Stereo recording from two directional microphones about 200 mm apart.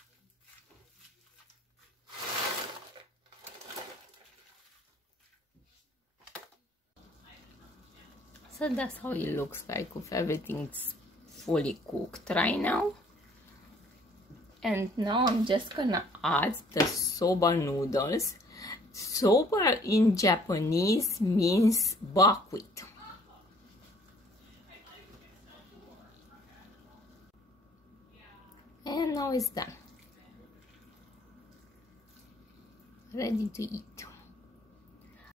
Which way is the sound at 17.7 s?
15° left (ahead or behind).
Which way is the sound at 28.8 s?
20° left (ahead or behind).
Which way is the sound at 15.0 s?
20° right (ahead or behind).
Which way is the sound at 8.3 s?
5° left (ahead or behind).